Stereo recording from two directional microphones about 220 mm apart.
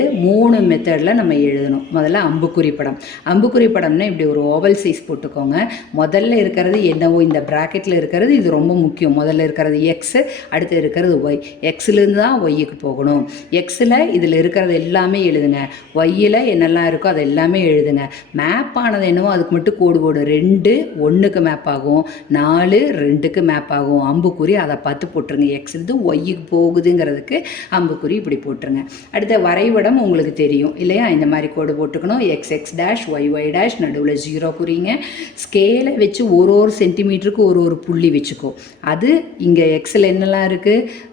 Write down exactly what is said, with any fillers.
மூணு மெத்தடில் நம்ம எழுதணும். முதல்ல அம்புக்குறி படம். அம்புக்குறி படம்னா இப்படி ஒரு ஓவல் சைஸ் போட்டுக்கோங்க. முதல்ல இருக்கிறது என்னவோ இந்த ப்ராக்கெட்டில் இருக்கிறது இது ரொம்ப முக்கியம். முதல்ல இருக்கிறது எக்ஸு, அடுத்து இருக்கிறது ஒய். எக்ஸ்லேருந்து தான் ஒய்யுக்கு போகணும். எக்ஸில் இதில் இருக்கிறது எல்லாமே எழுதுங்க. ஒய்யில் என்னெல்லாம் இருக்கோ அது எல்லாமே எழுதுங்க. மேப் ஆனது என்னவோ அதுக்கு மட்டும் கோடு போடு. ரெண்டு ஒன்றுக்கு மேப் ஆகும், நாலு ரெண்டுக்கு மேப் ஆகும். அம்புக்குறி அதை பார்த்து போட்டுருங்க. எக்ஸ்லேருந்து ஒய்யுக்கு போகுதுங்கிறதுக்கு அம்புக்குறி இப்படி போட்டுருங்க. அடுத்த வரைபடம் உங்களுக்கு தெரியும் இல்லையா? இந்த மாதிரி கோடு போட்டுக்கணும். X X dash Y Y dash, நடுவில் ஜீரோ குறிங்க. ஸ்கேலை வச்சு ஒரு ஒரு சென்டிமீட்டருக்கு ஒரு ஒரு புள்ளி வச்சுக்கோ. அது இங்கே எக்ஸில் என்னெல்லாம் இருக்குது,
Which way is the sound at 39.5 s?
45° left (ahead or behind).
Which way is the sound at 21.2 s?
50° left (ahead or behind).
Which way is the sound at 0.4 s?
50° left (ahead or behind).